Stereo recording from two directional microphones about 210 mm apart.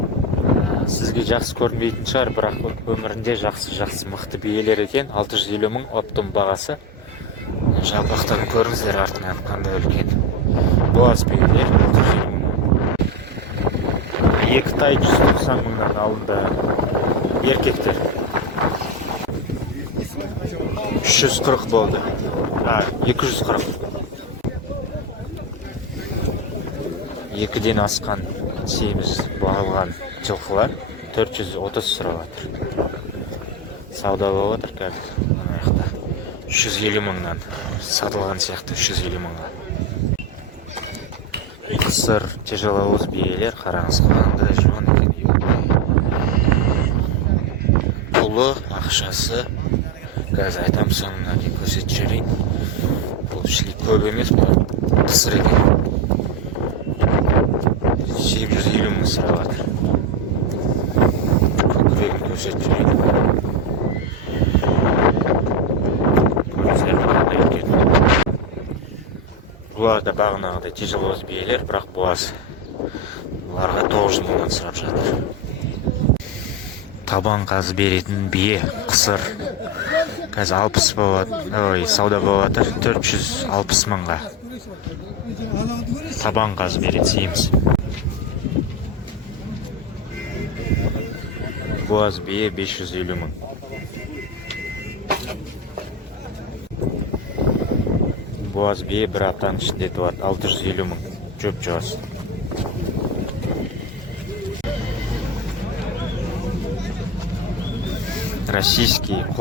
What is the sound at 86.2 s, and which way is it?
Speech, 15° left (ahead or behind).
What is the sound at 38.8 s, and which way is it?
A man's voice, 60° left (ahead or behind).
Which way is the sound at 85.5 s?
50° left (ahead or behind).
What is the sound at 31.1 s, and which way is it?
Speech, 20° left (ahead or behind).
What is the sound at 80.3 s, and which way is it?
Speech, 25° left (ahead or behind).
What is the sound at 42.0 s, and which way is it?
Speech, 15° left (ahead or behind).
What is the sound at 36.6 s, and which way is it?
Speech, 20° left (ahead or behind).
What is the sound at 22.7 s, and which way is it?
Speech, 15° left (ahead or behind).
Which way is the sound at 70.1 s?
30° left (ahead or behind).